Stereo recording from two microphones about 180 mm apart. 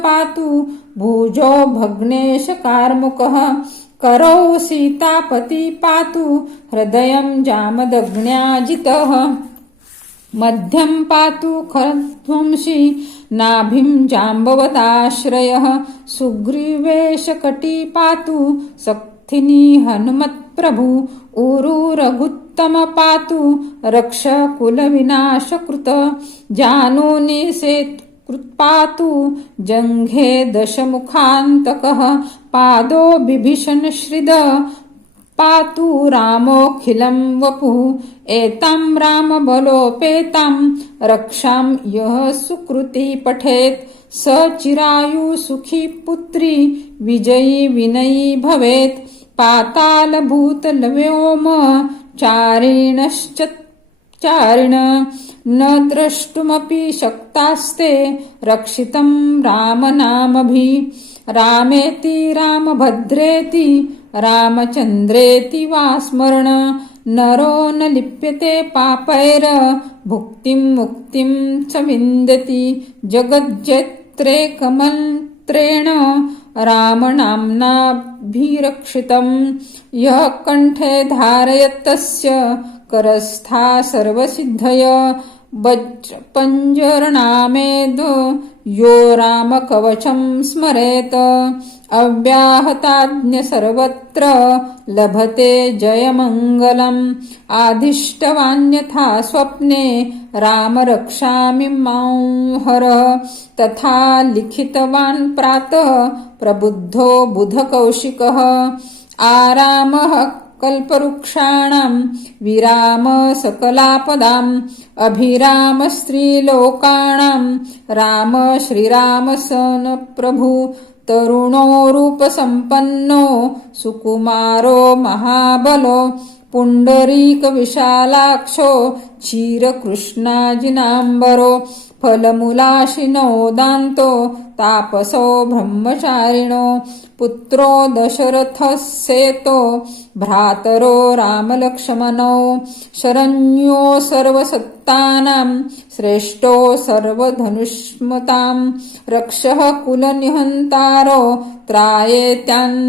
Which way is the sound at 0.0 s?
30° left (ahead or behind).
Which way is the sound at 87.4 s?
30° left (ahead or behind).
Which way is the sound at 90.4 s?
30° left (ahead or behind).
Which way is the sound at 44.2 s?
30° left (ahead or behind).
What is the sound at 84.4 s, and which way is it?
Mantra, 30° left (ahead or behind).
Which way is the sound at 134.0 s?
30° left (ahead or behind).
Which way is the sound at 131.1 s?
30° left (ahead or behind).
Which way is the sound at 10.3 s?
30° left (ahead or behind).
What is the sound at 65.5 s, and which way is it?
Music, 30° left (ahead or behind).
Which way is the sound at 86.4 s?
30° left (ahead or behind).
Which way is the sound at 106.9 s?
30° left (ahead or behind).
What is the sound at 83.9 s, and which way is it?
Music, 35° left (ahead or behind).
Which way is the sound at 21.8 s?
35° left (ahead or behind).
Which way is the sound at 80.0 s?
25° left (ahead or behind).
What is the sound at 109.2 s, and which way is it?
Music, 25° left (ahead or behind).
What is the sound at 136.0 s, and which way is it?
Speech, 25° left (ahead or behind).